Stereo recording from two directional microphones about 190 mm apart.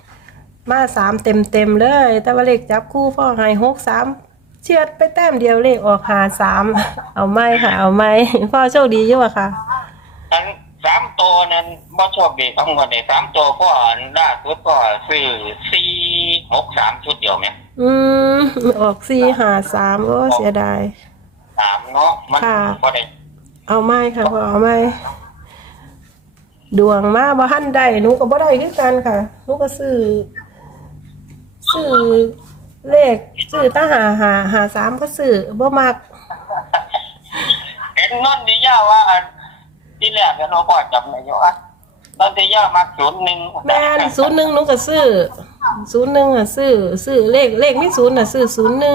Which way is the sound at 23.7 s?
30° right (ahead or behind).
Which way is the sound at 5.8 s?
10° right (ahead or behind).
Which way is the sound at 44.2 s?
30° right (ahead or behind).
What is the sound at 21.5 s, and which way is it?
Speech, 30° left (ahead or behind).